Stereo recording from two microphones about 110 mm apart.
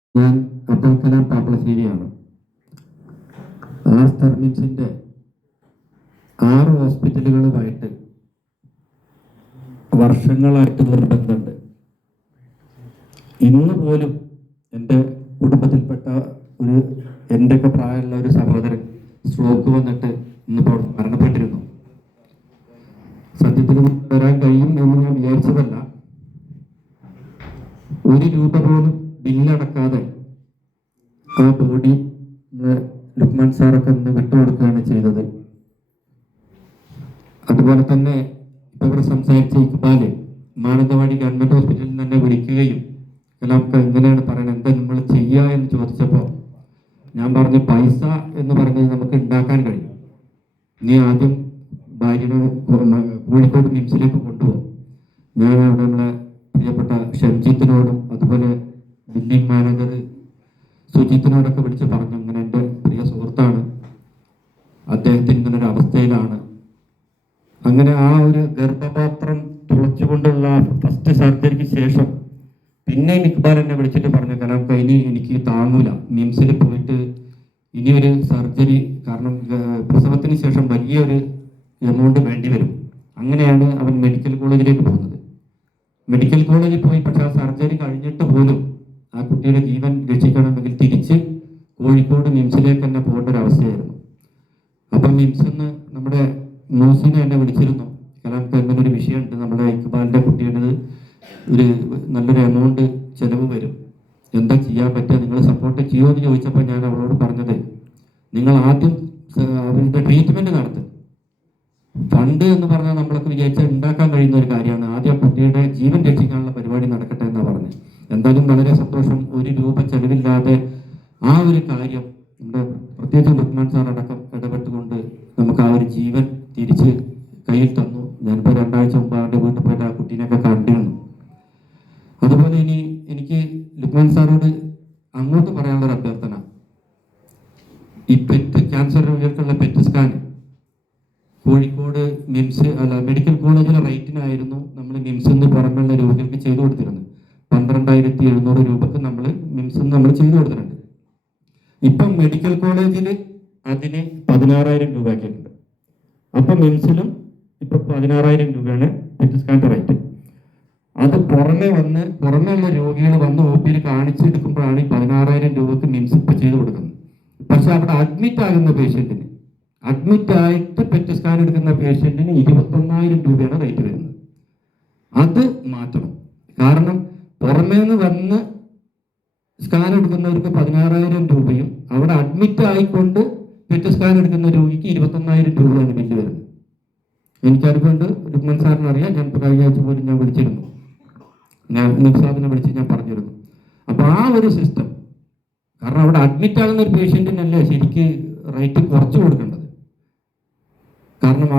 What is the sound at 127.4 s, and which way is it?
Beatboxing, 50° right (ahead or behind).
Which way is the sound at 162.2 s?
35° right (ahead or behind).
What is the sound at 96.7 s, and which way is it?
A man's voice, 45° right (ahead or behind).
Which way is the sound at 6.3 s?
35° right (ahead or behind).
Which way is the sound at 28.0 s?
40° right (ahead or behind).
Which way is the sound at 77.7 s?
45° right (ahead or behind).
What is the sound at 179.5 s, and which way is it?
A man's voice, 45° right (ahead or behind).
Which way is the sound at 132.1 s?
50° right (ahead or behind).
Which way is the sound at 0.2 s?
45° right (ahead or behind).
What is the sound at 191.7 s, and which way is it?
A man's voice, 45° right (ahead or behind).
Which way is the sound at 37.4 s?
40° right (ahead or behind).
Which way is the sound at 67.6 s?
45° right (ahead or behind).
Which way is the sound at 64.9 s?
50° right (ahead or behind).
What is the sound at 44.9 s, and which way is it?
Music, 45° right (ahead or behind).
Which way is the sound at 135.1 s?
45° right (ahead or behind).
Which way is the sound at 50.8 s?
45° right (ahead or behind).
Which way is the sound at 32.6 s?
30° right (ahead or behind).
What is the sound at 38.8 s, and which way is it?
Beatboxing, 40° right (ahead or behind).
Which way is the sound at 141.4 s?
45° right (ahead or behind).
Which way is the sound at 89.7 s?
45° right (ahead or behind).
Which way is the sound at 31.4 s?
35° right (ahead or behind).